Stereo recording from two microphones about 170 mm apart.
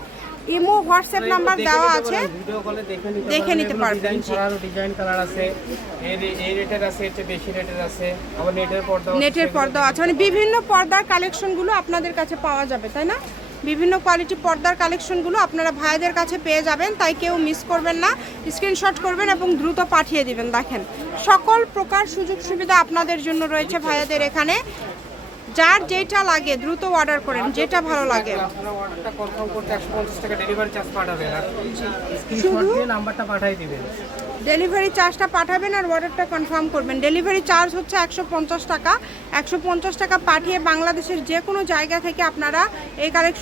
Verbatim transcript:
Imo WhatsApp number দেওয়া আছে, video কলে দেখে নিতে পারবেন। আরো ডিজাইন কালার আছে, এই এই রেটের আছে, এটা বেশি রেটের আছে, আবার নেটের পর্দা নেটের পর্দা আছে, মানে বিভিন্ন পর্দার কালেকশনগুলো আপনাদের কাছে পাওয়া যাবে, তাই না? বিভিন্ন কোয়ালিটি পর্দার কালেকশনগুলো আপনারা ভাইদের কাছে পেয়ে যাবেন, তাই কেউ মিস করবেন না, স্ক্রিনশট করবেন এবং দ্রুত পাঠিয়ে দিবেন। দেখেন সকল প্রকার সুযোগ সুবিধা আপনাদের জন্য রয়েছে ভাইদের এখানে। যার যেটা লাগে দ্রুত অর্ডার করেন, যেটা ভালো লাগে। আপনারা অর্ডারটা কনফার্ম করতে একশো পঞ্চাশ টাকা ডেলিভারি চার্জ পাঠাবেন, আর স্ক্রিনশট দিয়ে নাম্বারটা পাঠিয়ে দিবেন। ডেলিভারি চার্জটা পাঠাবেন আর অর্ডারটা কনফার্ম করবেন। ডেলিভারি চার্জ হচ্ছে একশো পঞ্চাশ টাকা। একশো পঞ্চাশ টাকা পাঠিয়ে বাংলাদেশের যে কোনো জায়গা থেকে আপনারা এই কালেকশন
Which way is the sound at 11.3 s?
10° right (ahead or behind).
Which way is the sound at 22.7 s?
5° left (ahead or behind).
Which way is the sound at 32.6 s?
15° left (ahead or behind).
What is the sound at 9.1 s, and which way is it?
Speech, 5° right (ahead or behind).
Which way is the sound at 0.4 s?
15° left (ahead or behind).